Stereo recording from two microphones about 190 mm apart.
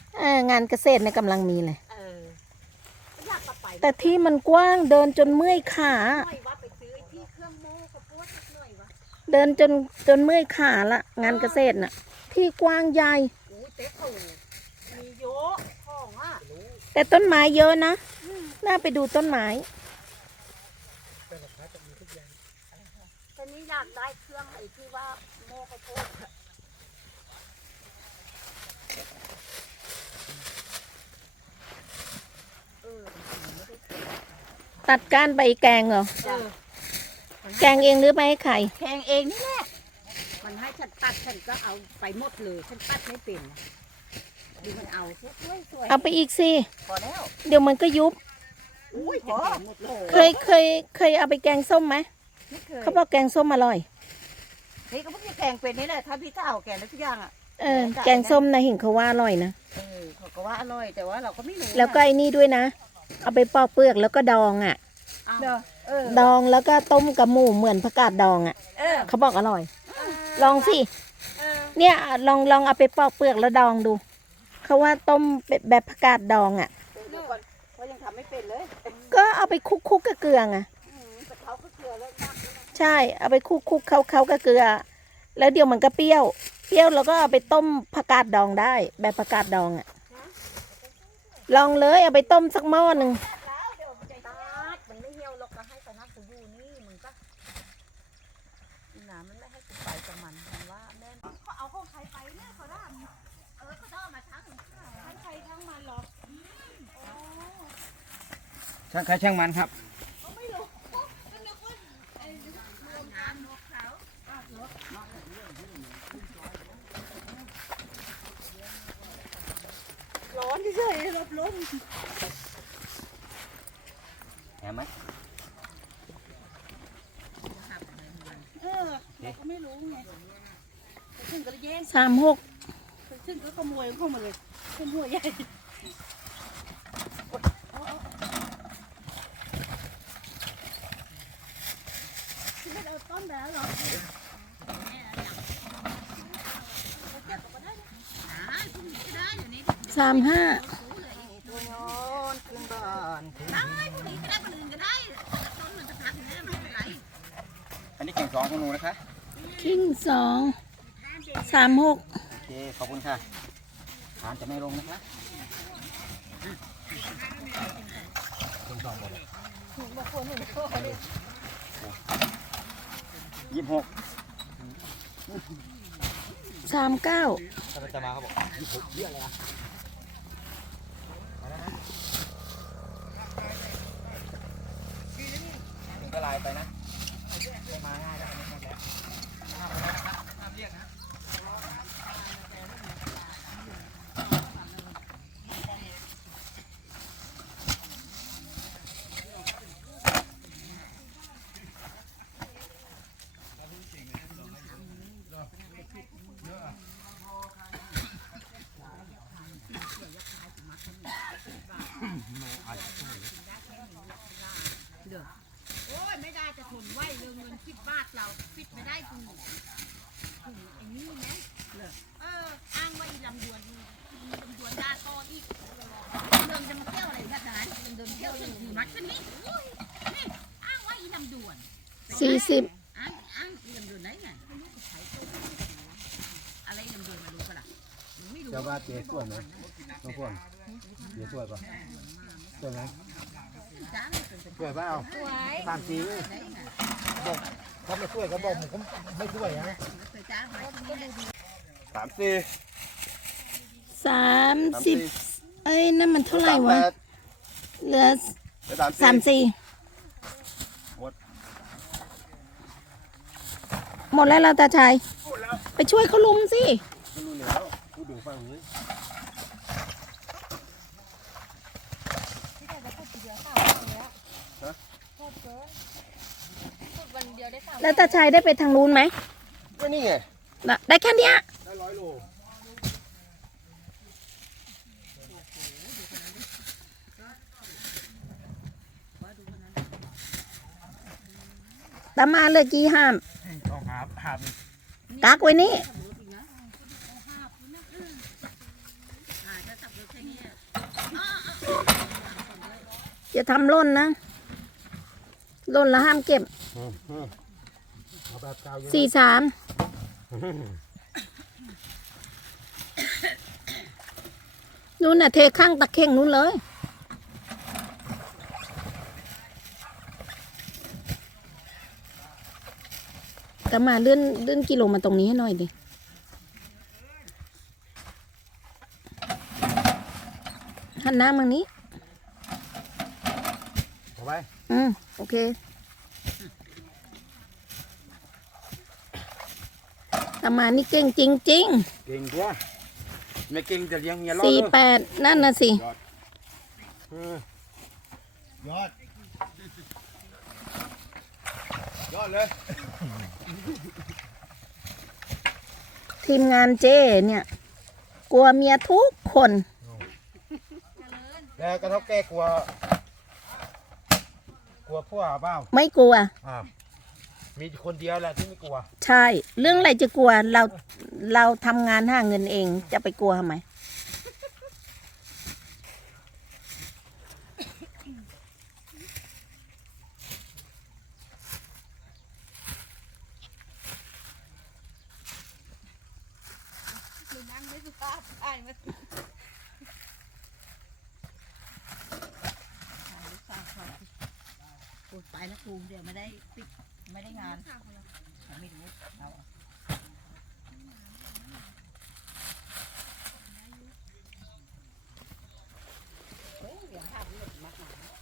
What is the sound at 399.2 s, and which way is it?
Speech, 45° right (ahead or behind).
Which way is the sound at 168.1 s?
20° right (ahead or behind).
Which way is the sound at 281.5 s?
35° right (ahead or behind).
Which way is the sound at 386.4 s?
15° left (ahead or behind).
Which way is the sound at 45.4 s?
50° left (ahead or behind).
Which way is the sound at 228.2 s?
60° right (ahead or behind).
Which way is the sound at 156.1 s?
65° right (ahead or behind).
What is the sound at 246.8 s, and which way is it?
Sewing machine, 15° left (ahead or behind).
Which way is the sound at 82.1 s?
60° left (ahead or behind).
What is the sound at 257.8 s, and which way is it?
Speech, 40° left (ahead or behind).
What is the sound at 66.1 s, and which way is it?
Speech, 15° left (ahead or behind).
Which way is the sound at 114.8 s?
Centre (ahead or behind).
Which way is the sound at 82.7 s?
10° right (ahead or behind).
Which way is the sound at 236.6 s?
55° right (ahead or behind).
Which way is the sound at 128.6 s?
55° right (ahead or behind).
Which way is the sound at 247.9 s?
5° right (ahead or behind).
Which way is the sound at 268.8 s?
5° left (ahead or behind).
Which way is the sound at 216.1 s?
40° right (ahead or behind).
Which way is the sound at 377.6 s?
55° right (ahead or behind).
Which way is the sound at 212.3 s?
65° right (ahead or behind).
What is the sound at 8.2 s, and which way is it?
Boat, 60° left (ahead or behind).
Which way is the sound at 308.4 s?
20° left (ahead or behind).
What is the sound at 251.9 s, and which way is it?
Speech, 5° left (ahead or behind).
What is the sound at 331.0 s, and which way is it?
Speech, 25° left (ahead or behind).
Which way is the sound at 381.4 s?
15° right (ahead or behind).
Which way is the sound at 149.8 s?
25° left (ahead or behind).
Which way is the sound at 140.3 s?
50° right (ahead or behind).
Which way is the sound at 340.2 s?
Centre (ahead or behind).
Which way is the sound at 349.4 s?
45° left (ahead or behind).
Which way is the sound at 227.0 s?
60° right (ahead or behind).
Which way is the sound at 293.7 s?
10° left (ahead or behind).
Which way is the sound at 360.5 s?
60° right (ahead or behind).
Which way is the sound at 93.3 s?
35° right (ahead or behind).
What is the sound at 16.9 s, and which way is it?
Speech, 5° right (ahead or behind).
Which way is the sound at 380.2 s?
30° right (ahead or behind).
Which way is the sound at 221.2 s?
45° right (ahead or behind).